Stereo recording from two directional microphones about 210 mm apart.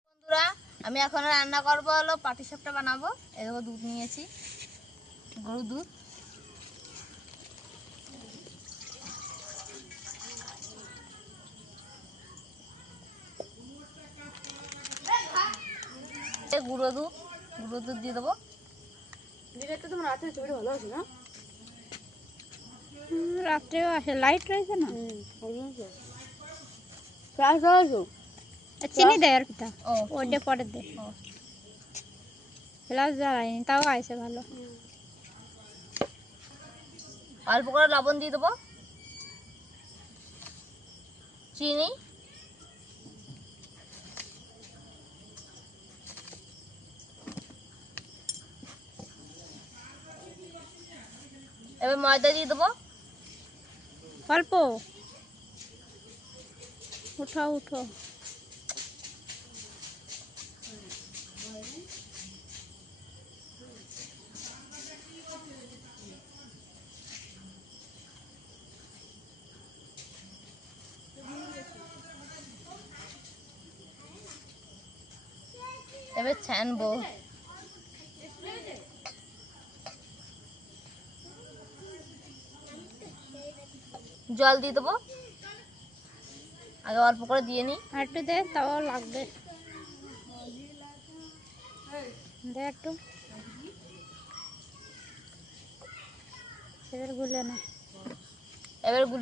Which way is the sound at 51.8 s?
5° right (ahead or behind).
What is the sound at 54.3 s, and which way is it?
A woman's voice, centre (ahead or behind).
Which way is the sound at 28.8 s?
Centre (ahead or behind).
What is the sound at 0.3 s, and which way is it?
A woman's voice, centre (ahead or behind).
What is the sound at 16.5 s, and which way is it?
Speech, 5° right (ahead or behind).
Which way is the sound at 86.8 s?
5° right (ahead or behind).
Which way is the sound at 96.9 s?
Centre (ahead or behind).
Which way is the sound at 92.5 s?
Centre (ahead or behind).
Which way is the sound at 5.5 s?
Centre (ahead or behind).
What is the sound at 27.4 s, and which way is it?
Speech, 10° left (ahead or behind).